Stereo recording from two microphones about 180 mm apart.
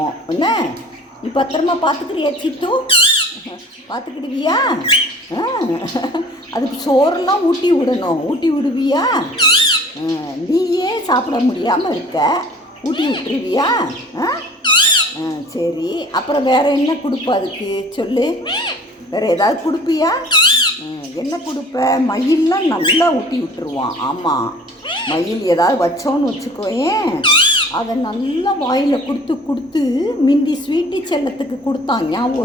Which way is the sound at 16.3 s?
25° left (ahead or behind).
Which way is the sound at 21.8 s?
15° left (ahead or behind).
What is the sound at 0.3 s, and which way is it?
Speech, 25° left (ahead or behind).